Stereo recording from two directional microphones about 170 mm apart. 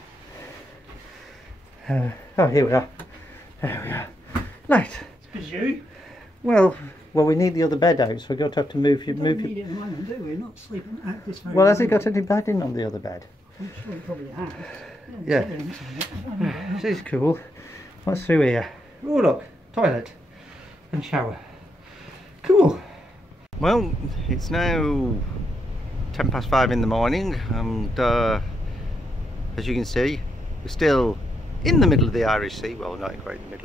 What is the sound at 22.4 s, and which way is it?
Speech, 5° right (ahead or behind).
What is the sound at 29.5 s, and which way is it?
Speech, centre (ahead or behind).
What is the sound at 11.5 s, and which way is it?
Speech, 15° left (ahead or behind).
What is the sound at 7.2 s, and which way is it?
Speech, 20° left (ahead or behind).